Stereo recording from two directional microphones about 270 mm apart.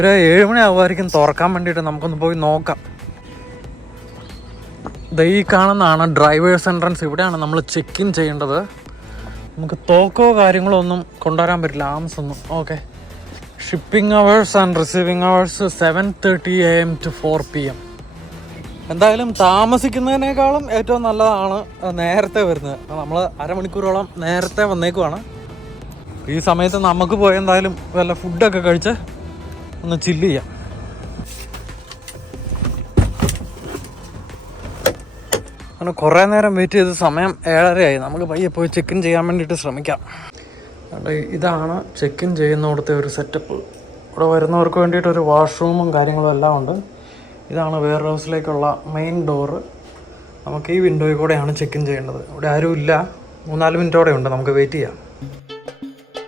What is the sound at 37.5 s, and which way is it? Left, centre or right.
Speech, centre.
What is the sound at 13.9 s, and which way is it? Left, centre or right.
Speech, centre.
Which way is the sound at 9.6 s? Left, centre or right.
Right.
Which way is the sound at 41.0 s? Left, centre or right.
Centre.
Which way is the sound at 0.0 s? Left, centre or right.
Centre.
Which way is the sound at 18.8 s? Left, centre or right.
Centre.